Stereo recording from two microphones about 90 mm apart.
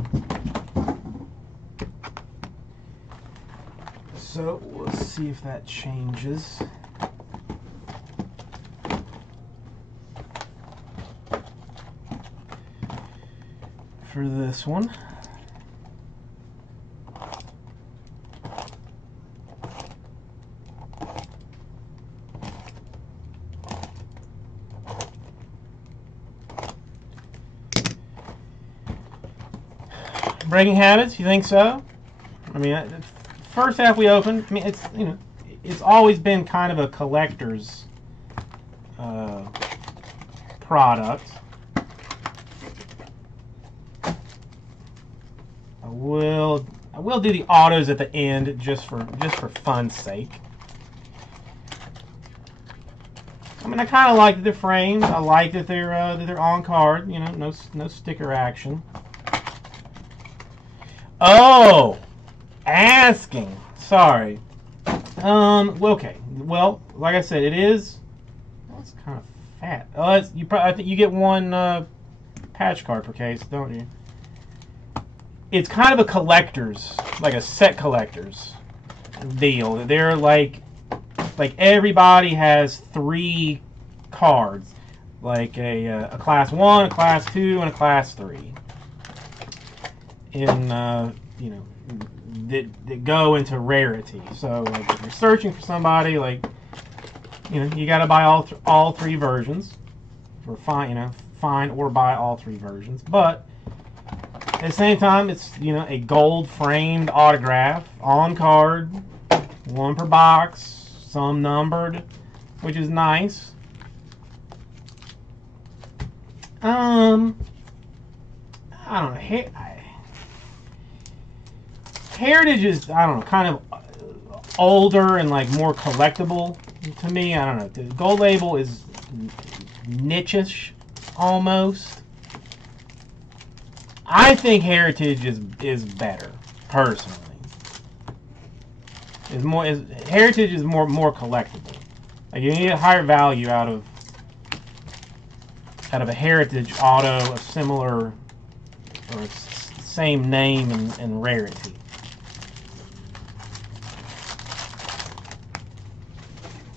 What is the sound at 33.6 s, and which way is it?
Speech, 10° right (ahead or behind).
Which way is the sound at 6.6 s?
20° left (ahead or behind).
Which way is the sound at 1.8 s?
25° right (ahead or behind).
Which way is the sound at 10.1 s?
5° left (ahead or behind).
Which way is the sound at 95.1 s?
5° right (ahead or behind).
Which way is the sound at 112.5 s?
5° right (ahead or behind).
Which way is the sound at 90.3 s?
10° right (ahead or behind).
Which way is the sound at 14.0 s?
20° right (ahead or behind).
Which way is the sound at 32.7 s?
5° right (ahead or behind).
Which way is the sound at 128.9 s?
5° left (ahead or behind).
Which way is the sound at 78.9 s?
Centre (ahead or behind).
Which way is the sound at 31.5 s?
5° right (ahead or behind).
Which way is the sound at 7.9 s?
10° left (ahead or behind).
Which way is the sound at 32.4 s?
5° left (ahead or behind).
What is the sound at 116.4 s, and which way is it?
Speech, 10° right (ahead or behind).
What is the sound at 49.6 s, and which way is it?
Speech, 10° right (ahead or behind).